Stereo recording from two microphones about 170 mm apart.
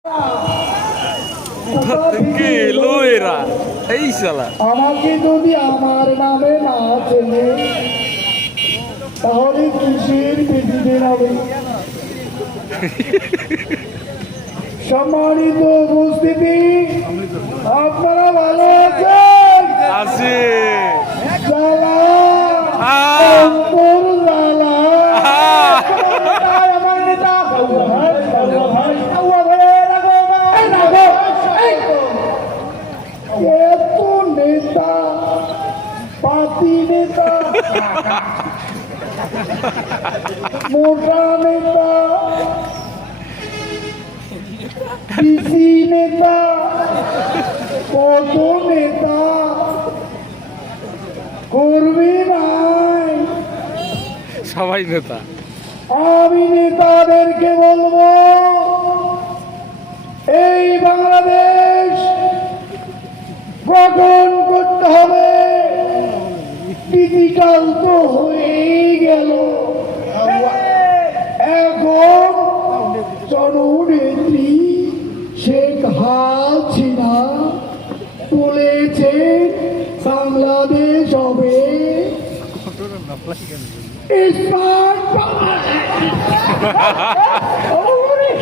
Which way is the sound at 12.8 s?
10° left (ahead or behind).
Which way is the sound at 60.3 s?
55° left (ahead or behind).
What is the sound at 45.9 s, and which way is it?
Male singing, 50° left (ahead or behind).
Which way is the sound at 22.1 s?
45° left (ahead or behind).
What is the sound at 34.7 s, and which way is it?
Chant, 50° left (ahead or behind).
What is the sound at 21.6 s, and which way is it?
Speech, 50° left (ahead or behind).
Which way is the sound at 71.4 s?
50° left (ahead or behind).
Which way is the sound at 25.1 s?
15° left (ahead or behind).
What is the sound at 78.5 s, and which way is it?
Female singing, 60° left (ahead or behind).